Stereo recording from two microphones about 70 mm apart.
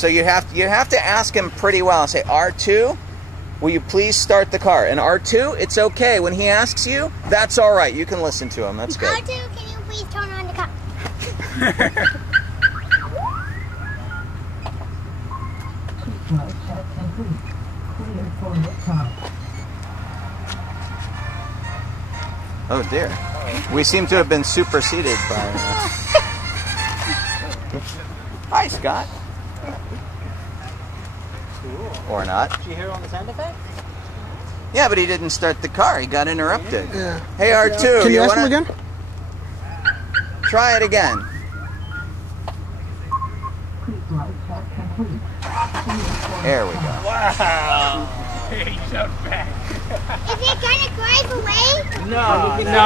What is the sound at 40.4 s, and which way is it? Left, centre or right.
Speech, right.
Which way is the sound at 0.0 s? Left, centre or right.
Right.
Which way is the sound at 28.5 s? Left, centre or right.
Right.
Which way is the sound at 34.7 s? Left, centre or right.
Right.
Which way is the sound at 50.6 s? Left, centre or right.
Right.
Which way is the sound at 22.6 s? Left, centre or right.
Right.